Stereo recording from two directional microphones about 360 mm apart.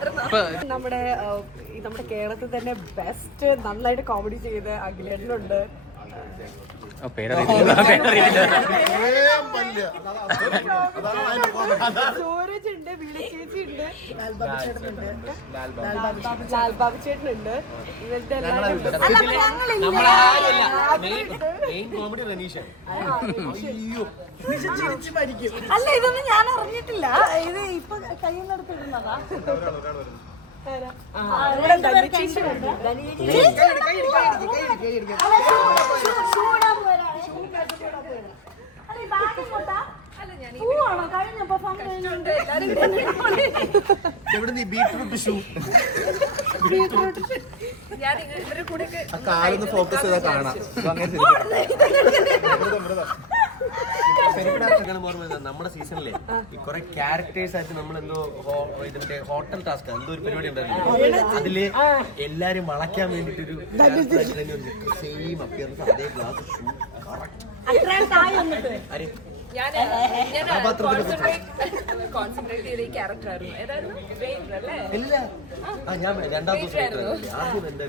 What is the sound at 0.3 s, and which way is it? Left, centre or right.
Speech, centre.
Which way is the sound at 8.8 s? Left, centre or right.
Left.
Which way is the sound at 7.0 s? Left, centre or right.
Centre.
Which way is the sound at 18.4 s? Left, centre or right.
Centre.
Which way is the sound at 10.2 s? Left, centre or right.
Centre.